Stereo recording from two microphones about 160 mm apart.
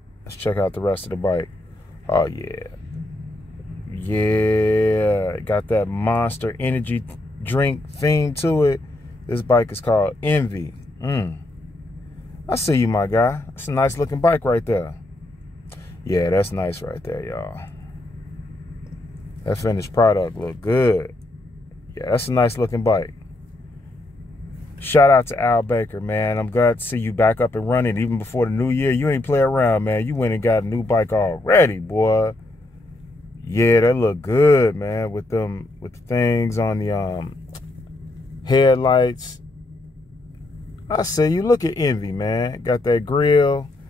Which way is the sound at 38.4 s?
25° left (ahead or behind).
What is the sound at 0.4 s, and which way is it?
Speech, 10° left (ahead or behind).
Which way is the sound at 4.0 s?
10° left (ahead or behind).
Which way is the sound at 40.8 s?
20° left (ahead or behind).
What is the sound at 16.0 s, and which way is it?
Speech, 20° left (ahead or behind).